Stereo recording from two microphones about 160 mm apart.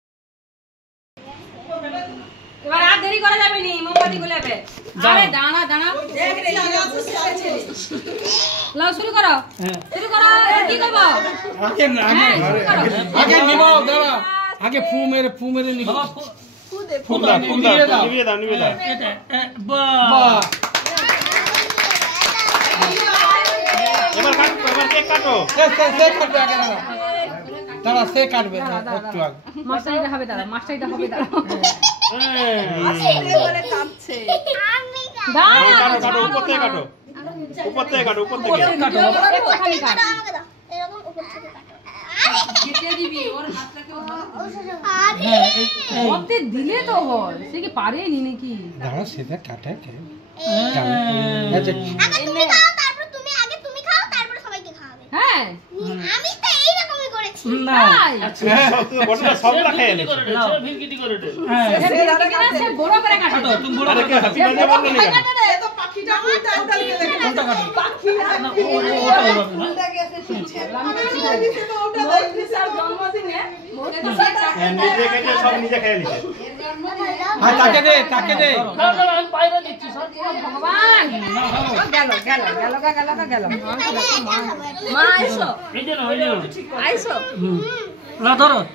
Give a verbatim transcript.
এবার আর দেরি করা যাবে নি, মোমবাতি গুলাবে। আরে দানা দানা দেখ রে লাও শুরু করো। শুরু করো। কি করব? আগে আগে আগে নিবাও দাঁড়া। আগে ফু মেরে ফু মেরে নিবি। ফু দে ফু দাও ফু দাও নিবিয়ে দাও নিবিয়ে দাও। এটা বাহ এবার কাট এবার কেক কাটো। সে সে সে কাটবে আগে না দাঁড়া সে কাটবে একটু আগে। মাস্টারটা হবে দাঁড়া মাস্টারটা হবে দাঁড়া। আরে করে কাটছে আমি দাঁড়া কাটো কাটো উপর থেকে কাটো উপর থেকে কাটো উপর থেকে কাটো একটু খালি কাট আমাকে দাও এরকম উপর থেকে কাটো কেটে দিবি ওর হাতটাকে আরে ওতে দিলে তো হয় সে কি পারেনি নাকি দাঁড়া সেটা কাটে কে আচ্ছা আগে তুমি খাও তারপর তুমি আগে তুমি খাও তারপর সবাইকে খাওয়াবে হ্যাঁ আমি তো এই রকমই করেছি না আচ্ছা বড়টা সবটা খেয়ে নে চলো ভিড়কিটি করে দে হ্যাঁ সে দাদা কাটে সে বড় করে কাটো তুমি বড় করে হ্যাপি বার্থডে বললে না এ তো পাখিটা ফুলটা উঠালি কে দেখে কোনটা কাটো পাখি না ও ওটা হবে না ফুলটা গেছে শুনছে আমি দিছে তো ওটা দিছে স্যার জন্মদিনে মোরে তো সেটা নিজে কেটে সব নিজে খেয়ে নিছে হ্যাঁ তাকে দে তাকে দে না না আমি পায়রা দিচ্ছি সব ভগবান গেল গেল গেল গেল গেল মা এসো এই যে না এই যে আইসো লা ধরো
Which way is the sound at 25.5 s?
30° right (ahead or behind).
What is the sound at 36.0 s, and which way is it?
Speech, 45° left (ahead or behind).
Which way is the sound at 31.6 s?
20° left (ahead or behind).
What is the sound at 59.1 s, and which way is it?
Speech, 50° left (ahead or behind).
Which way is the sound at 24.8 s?
50° left (ahead or behind).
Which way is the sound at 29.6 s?
15° right (ahead or behind).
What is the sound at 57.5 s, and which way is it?
A woman's voice, 20° right (ahead or behind).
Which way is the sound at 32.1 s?
50° left (ahead or behind).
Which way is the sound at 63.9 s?
60° left (ahead or behind).